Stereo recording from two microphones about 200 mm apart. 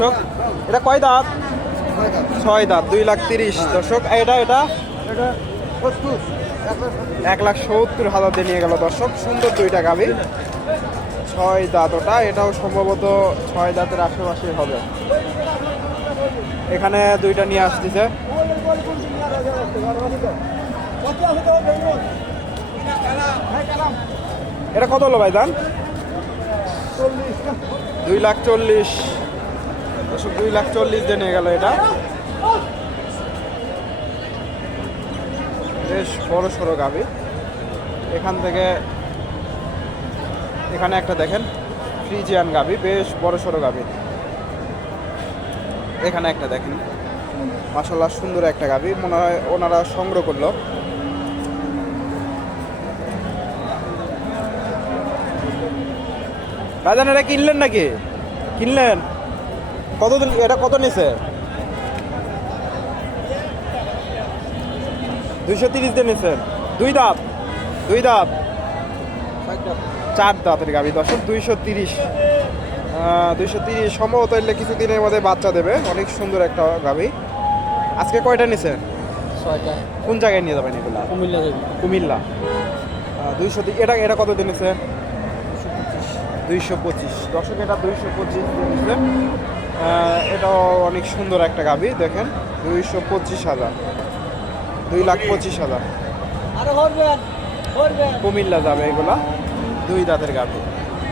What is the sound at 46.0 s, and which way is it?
Speech, 5° right (ahead or behind).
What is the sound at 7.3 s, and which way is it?
Speech, 10° right (ahead or behind).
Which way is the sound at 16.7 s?
10° right (ahead or behind).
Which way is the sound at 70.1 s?
5° right (ahead or behind).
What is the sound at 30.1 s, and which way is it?
Speech, centre (ahead or behind).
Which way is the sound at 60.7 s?
20° right (ahead or behind).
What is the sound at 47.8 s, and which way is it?
Speech, 5° right (ahead or behind).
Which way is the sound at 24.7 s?
10° right (ahead or behind).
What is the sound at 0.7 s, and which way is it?
Speech, 5° left (ahead or behind).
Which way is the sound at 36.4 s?
Centre (ahead or behind).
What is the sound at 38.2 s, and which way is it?
Speech, 5° right (ahead or behind).